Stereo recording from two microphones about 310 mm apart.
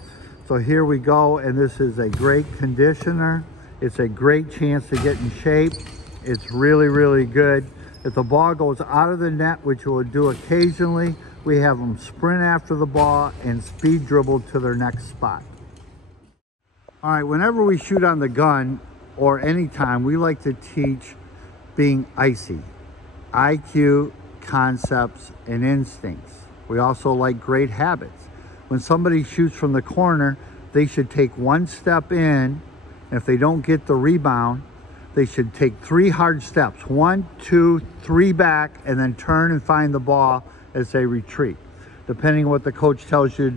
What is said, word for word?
So here we go, and this is a great conditioner. It's a great chance to get in shape. It's really, really good. If the ball goes out of the net, which we'll do occasionally, we have them sprint after the ball and speed dribble to their next spot. All right, whenever we shoot on the gun, or anytime, we like to teach being icy. I Q, concepts, and instincts. We also like great habits. When somebody shoots from the corner, they should take one step in, and if they don't get the rebound, they should take three hard steps. One, two, three back, and then turn and find the ball as they retreat, depending on what the coach tells you to do.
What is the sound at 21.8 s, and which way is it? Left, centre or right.
A man's voice, centre.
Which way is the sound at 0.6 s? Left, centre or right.
Centre.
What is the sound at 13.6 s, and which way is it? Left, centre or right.
Speech, centre.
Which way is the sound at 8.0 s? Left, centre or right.
Left.